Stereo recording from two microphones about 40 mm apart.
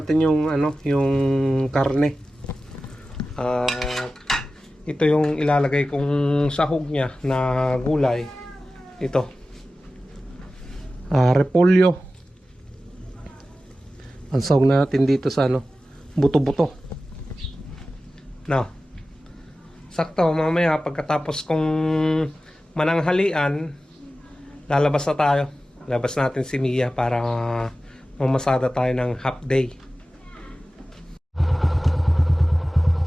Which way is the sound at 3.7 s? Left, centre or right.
Centre.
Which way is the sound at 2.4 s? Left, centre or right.
Left.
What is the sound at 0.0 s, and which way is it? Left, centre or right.
Speech, centre.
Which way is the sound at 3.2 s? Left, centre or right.
Centre.